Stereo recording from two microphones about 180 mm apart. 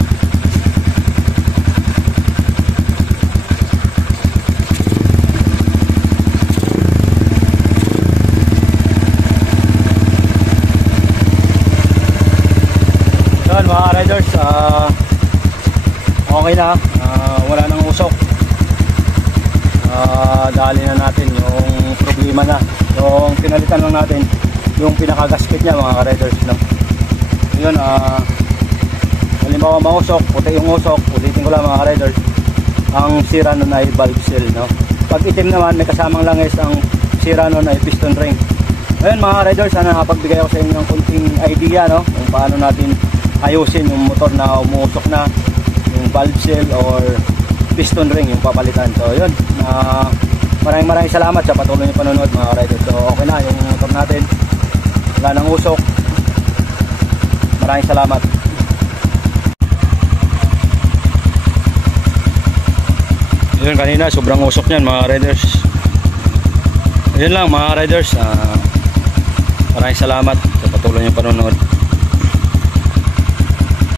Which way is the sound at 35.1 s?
15° right (ahead or behind).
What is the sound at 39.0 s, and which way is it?
Speech, 10° right (ahead or behind).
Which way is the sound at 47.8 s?
10° right (ahead or behind).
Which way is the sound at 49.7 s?
15° right (ahead or behind).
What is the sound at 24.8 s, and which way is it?
Speech, 15° right (ahead or behind).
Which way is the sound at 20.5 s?
20° right (ahead or behind).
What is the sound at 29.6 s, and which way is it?
Speech, 15° right (ahead or behind).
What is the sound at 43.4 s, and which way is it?
Speech, 10° right (ahead or behind).